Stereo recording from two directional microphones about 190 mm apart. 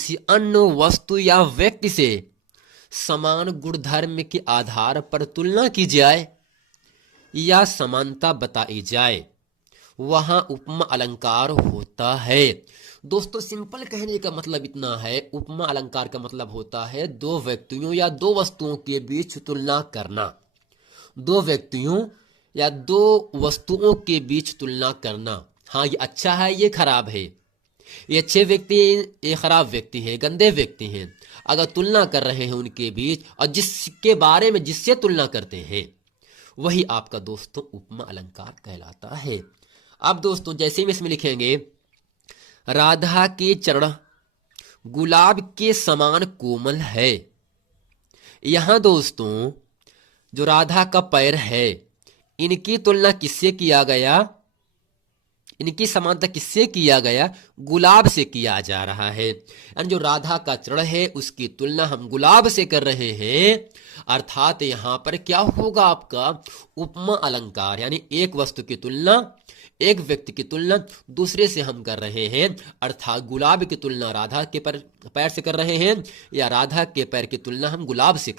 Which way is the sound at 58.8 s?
40° right (ahead or behind).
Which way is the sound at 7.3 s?
45° right (ahead or behind).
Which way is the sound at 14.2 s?
35° right (ahead or behind).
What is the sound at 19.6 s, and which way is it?
Speech, 20° right (ahead or behind).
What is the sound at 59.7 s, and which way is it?
A man's voice, 30° right (ahead or behind).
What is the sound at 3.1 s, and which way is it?
Speech, 40° right (ahead or behind).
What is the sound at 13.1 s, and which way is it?
Speech, 25° right (ahead or behind).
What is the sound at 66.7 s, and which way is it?
Speech, 25° right (ahead or behind).